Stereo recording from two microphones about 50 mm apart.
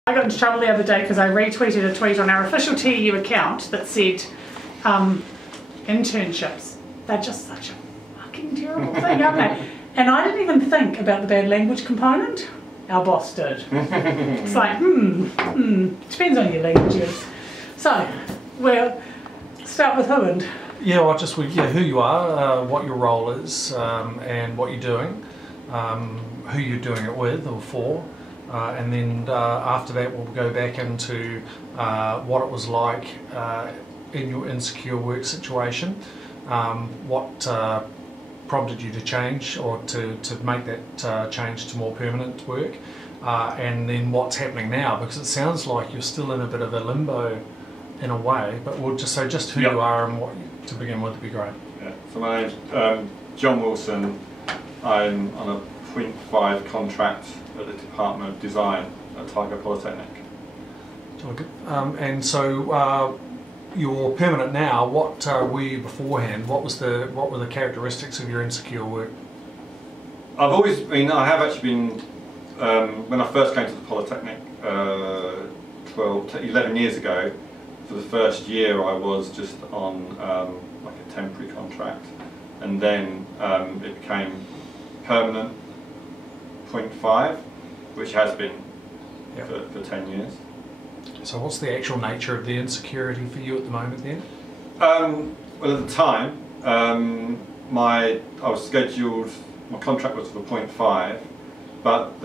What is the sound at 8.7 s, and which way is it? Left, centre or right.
Speech, centre.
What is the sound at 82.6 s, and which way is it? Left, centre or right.
A man's voice, centre.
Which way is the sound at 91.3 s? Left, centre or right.
Centre.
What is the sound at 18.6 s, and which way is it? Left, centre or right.
Speech, left.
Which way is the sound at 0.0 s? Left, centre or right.
Centre.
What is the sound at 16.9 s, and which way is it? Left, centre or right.
Speech, centre.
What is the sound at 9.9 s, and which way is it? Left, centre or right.
Speech, centre.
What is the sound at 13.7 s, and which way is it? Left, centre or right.
Speech, centre.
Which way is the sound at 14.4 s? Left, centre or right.
Centre.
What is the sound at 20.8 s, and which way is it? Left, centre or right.
Speech, centre.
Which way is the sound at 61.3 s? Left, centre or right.
Centre.